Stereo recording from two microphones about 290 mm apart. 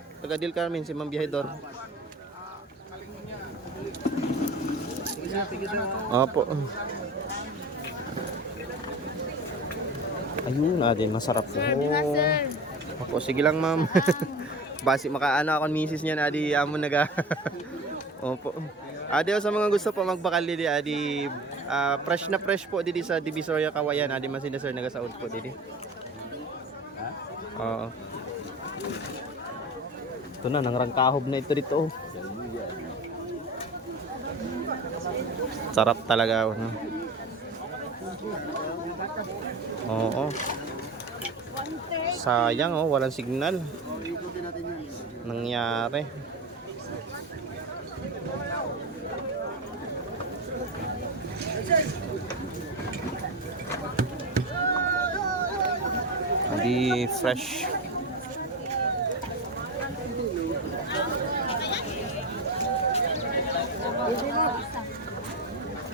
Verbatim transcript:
Taga Del Carmen si Ma'am Biyahidor. Opo. Ayun, ah, din masarap po. Opo, sige lang ma'am. Basi makaano ako misis niya na adi amo naga. Opo. Adi sa mga gusto po magbakal didi adi uh, fresh na fresh po didi sa Divisoria Kawayan. Adi man sila sir naga saud po didi. Oo. Ito na, nangrangkahob na ito dito. Sarap talaga. No? Oo. Sayang oh, walang signal. Nangyari. Hindi fresh.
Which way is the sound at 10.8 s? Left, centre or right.
Centre.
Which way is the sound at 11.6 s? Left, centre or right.
Left.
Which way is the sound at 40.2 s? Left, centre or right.
Left.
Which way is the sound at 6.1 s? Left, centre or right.
Centre.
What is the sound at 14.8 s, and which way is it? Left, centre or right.
Speech, centre.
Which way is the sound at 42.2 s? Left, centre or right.
Centre.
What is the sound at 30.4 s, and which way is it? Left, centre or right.
Speech, centre.